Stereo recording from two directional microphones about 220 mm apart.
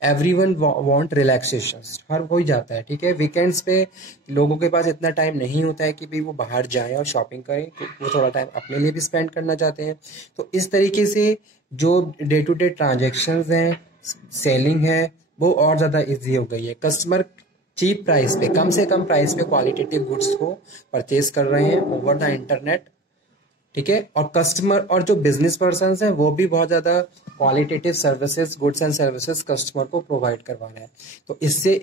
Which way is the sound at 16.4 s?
35° left (ahead or behind).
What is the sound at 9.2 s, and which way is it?
Speech, 35° left (ahead or behind).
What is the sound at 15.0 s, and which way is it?
Speech, 35° left (ahead or behind).